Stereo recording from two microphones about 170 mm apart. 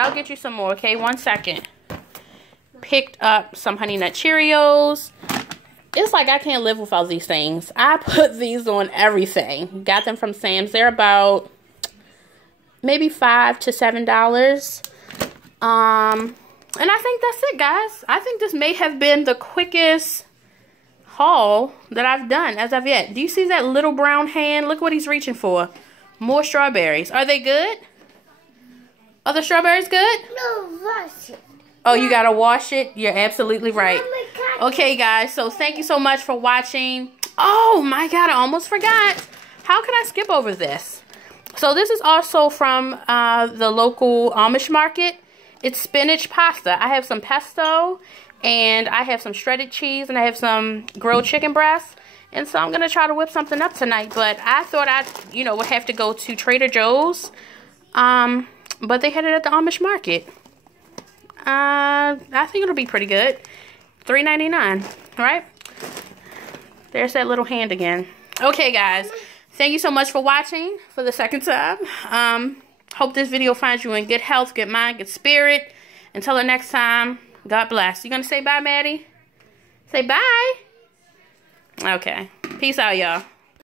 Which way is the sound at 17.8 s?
Centre (ahead or behind).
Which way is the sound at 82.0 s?
Centre (ahead or behind).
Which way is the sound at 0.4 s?
10° left (ahead or behind).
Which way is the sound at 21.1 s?
Centre (ahead or behind).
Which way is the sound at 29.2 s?
Centre (ahead or behind).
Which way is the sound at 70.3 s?
10° right (ahead or behind).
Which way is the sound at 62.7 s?
10° left (ahead or behind).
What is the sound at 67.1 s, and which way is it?
Speech, centre (ahead or behind).